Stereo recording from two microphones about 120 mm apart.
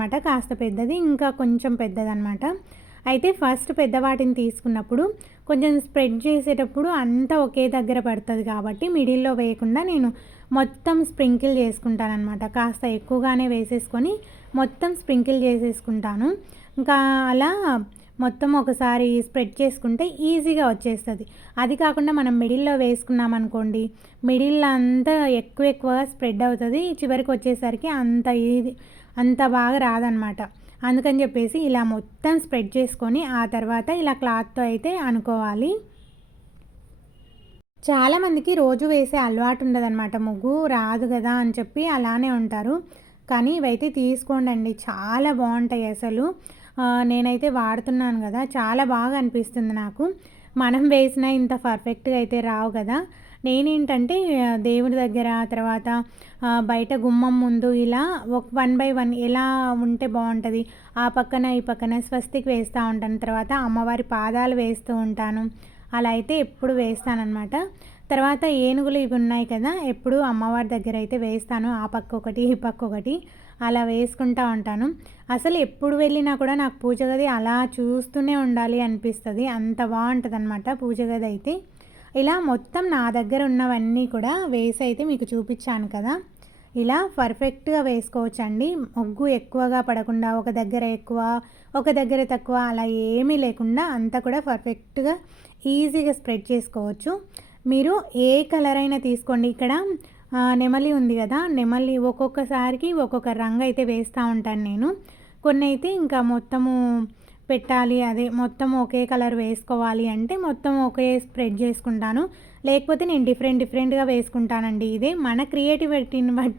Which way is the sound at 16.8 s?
20° right (ahead or behind).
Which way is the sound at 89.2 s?
20° right (ahead or behind).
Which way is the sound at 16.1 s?
5° right (ahead or behind).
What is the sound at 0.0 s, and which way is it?
A woman's voice, 20° right (ahead or behind).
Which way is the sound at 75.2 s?
20° right (ahead or behind).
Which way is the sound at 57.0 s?
5° right (ahead or behind).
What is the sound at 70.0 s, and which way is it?
A woman's voice, 20° right (ahead or behind).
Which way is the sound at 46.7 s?
20° right (ahead or behind).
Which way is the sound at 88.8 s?
10° right (ahead or behind).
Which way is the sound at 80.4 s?
10° right (ahead or behind).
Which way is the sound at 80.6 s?
20° right (ahead or behind).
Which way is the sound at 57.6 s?
20° right (ahead or behind).